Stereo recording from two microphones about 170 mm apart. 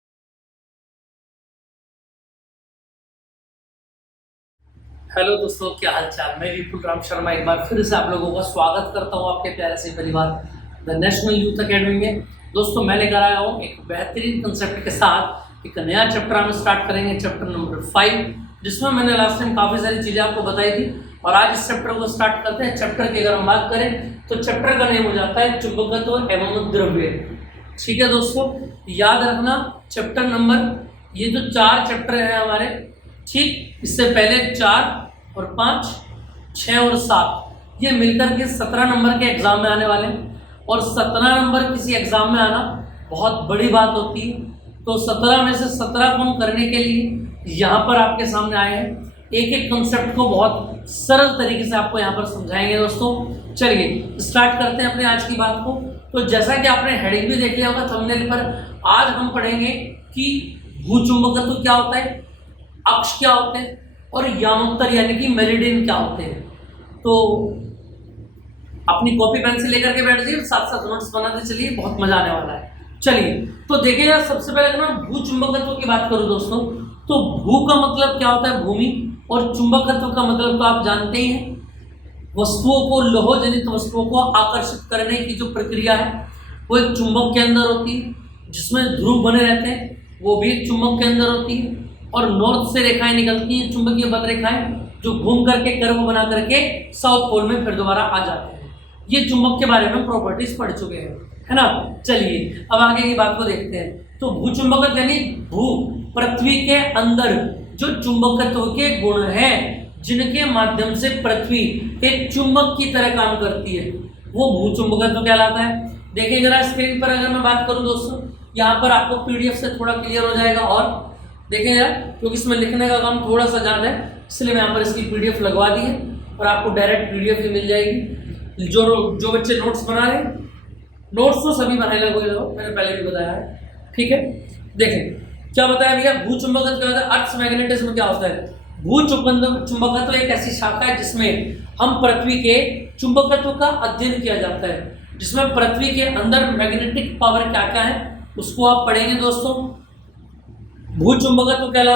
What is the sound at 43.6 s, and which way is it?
A woman's voice, 10° right (ahead or behind).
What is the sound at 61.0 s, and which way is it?
A woman's voice, 15° right (ahead or behind).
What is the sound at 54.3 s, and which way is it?
A woman's voice, 15° right (ahead or behind).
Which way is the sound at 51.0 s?
10° right (ahead or behind).